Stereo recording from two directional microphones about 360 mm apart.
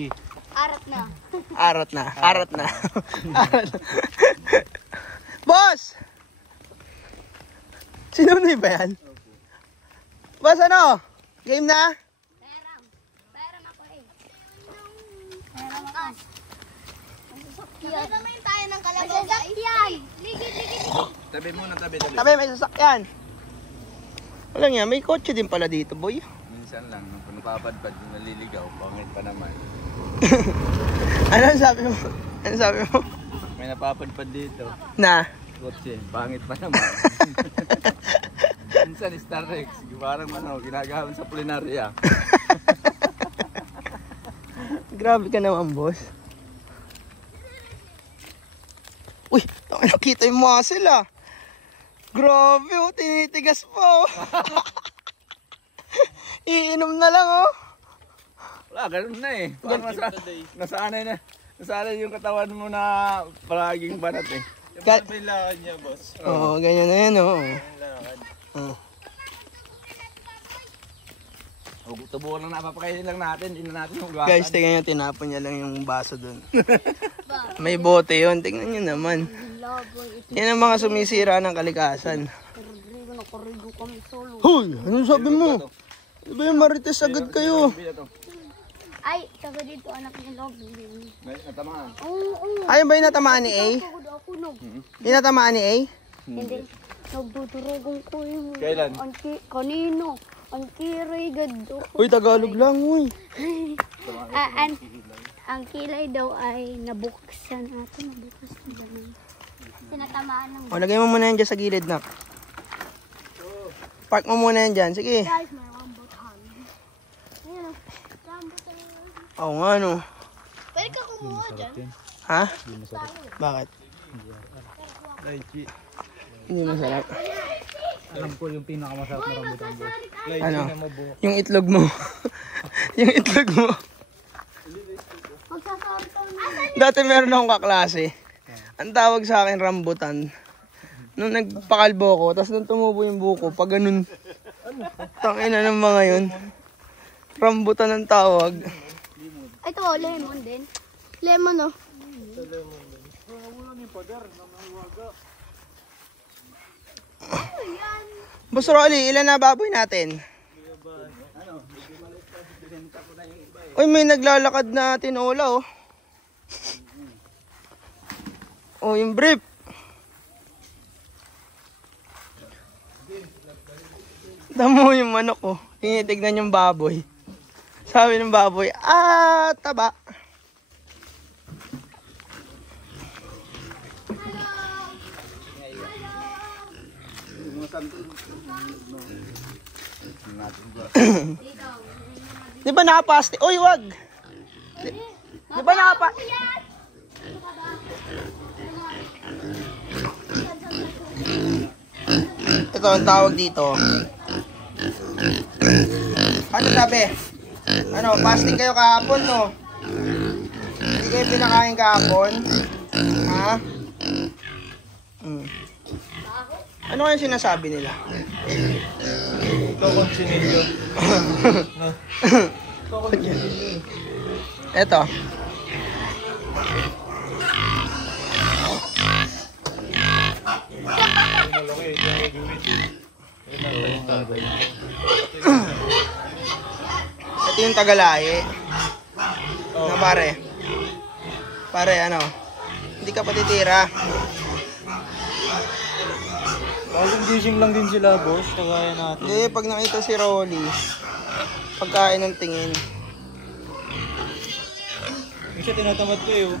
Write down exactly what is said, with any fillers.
Arat na. Arat na. Arat na. Arat na. Boss! Sinunoy ba yan? Boss, ano? Game na? Peram. Peram ako eh. Peram ako. Sabay tayo ng kalabaw, guys. Sasakyan. Ligid, ligid, ligid. Tabi muna, tabi, tabi. Tabi, may sasakyan. Walang yan, may kotse din pala dito, boy. Minsan lang, kung napapadpad, naliligaw, pangit pa naman. Ano sabi mo? Ano sabi mo? May napapadpad dito. Na? Kotse, pangit pa naman. Minsan, Star Rex, parang ano, ginagawan sa plenarya. Grabe ka naman, boss. Uy, nakita yung muscle ah. Grabe oh, tinitigas po. Iinom na lang oh. Wala, ganun na eh. Parang nasa, nasanay na. Nasanay yung katawan mo na palaging banat eh. Yung ba yung lakad niya, boss? Oo, oh, ganyan na yan oh. Yung lakad. Oh. Tubuhan lang napapakainin lang natin, hindi na natin hugasan. Guys, tingnan nyo, tinapon niya lang yung baso dun. May bote yun, tingnan nyo naman. Yan ang mga sumisira ng kalikasan. Hoy, anong sabi mo? Diba yung marites agad kayo? Ay, taga dito anak ng lobby. Natamaan? Ayun ba yung natamaan ni A? Yung natamaan ni A? Hindi, nagdudurugong ko yung... Kailan? Kanino? Ang kilay gado. Uy, Tagalog lang, uy. uh, an, ang kilay daw ay nabuksan. Ito, nabukas na gano'n. Sinatamaan ng... O, lagay mo muna yan dyan sa gilid, nak. Park mo muna yan dyan. Sige. Guys, may rambutan. Ayan, rambutan. Oo nga, no. Pwede ka kumuha dyan. Ha? Bakit? Hindi masarap. Alam ko yung pinakamasarap na rambutan, boss. Ano? Yung itlog mo. Yung itlog mo. Dati meron akong kaklase. Ang tawag sa akin rambutan. Nung nagpakalbo ko, tapos nung tumubo yung buko, pag ganun. Tangina ng mga yun. Rambutan ang tawag. Ito, lemon din. Lemon, oh. Ito, lemon din. Wala ni pader, namawaga. Ano yan? Boss Rolly, ilan na baboy natin? Ano? Uy, may naglalakad na tinola oh. Oh, yung brief. Damo yung manok oh. Tinitignan yung baboy. Sabi ng baboy, ah, taba. Di ba nakapasti? Uy, wag! Di, di ba nakapasti? Ito ang tawag dito. Ano sabi? Ano, fasting kayo kahapon, no? Hindi kayo pinakain kahapon? Ha? Hmm. Ano kaya sinasabi nila? Ito konsinilyo. Ito konsinilyo. Ito. Ito yung Tagalahi. Na pare. Pare, ano? Hindi ka patitira. Bagong gising lang din sila, boss. Kagaya natin. Hindi, pag nakita si Rolly, pagkain ng tingin. Yung siya tinatamad ko eh.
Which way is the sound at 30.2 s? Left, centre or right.
Centre.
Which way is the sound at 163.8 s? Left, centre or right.
Centre.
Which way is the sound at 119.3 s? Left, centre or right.
Centre.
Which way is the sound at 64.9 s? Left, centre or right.
Left.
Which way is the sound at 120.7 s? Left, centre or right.
Centre.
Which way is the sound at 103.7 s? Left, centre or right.
Centre.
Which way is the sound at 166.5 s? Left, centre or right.
Centre.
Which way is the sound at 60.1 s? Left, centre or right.
Centre.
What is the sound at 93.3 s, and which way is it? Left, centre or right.
Speech, centre.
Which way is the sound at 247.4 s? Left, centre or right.
Left.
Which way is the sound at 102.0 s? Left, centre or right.
Centre.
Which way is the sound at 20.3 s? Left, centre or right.
Centre.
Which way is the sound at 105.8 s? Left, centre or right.
Centre.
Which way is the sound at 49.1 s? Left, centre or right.
Centre.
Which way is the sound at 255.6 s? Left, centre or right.
Right.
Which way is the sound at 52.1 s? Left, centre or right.
Left.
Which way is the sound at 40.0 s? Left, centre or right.
Centre.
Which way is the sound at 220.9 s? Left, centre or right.
Centre.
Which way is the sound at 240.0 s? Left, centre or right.
Centre.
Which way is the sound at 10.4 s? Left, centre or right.
Centre.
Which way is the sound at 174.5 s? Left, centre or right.
Centre.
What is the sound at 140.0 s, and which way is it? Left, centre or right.
A man's voice, centre.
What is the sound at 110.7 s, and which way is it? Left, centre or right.
Speech, centre.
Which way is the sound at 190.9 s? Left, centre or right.
Centre.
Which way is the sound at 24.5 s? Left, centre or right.
Centre.